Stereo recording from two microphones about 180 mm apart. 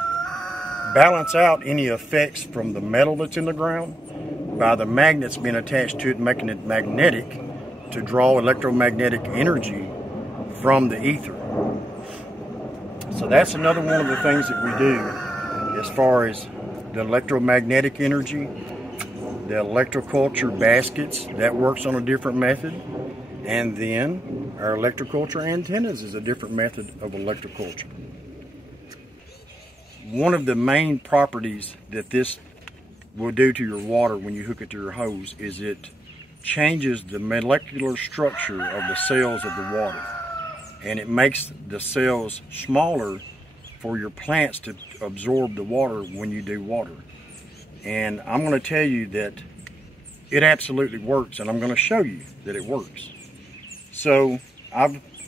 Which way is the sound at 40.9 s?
Centre (ahead or behind).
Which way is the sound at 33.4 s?
5° right (ahead or behind).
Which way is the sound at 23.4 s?
5° right (ahead or behind).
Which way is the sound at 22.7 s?
20° right (ahead or behind).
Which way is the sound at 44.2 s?
10° left (ahead or behind).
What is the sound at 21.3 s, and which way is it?
Speech, 10° right (ahead or behind).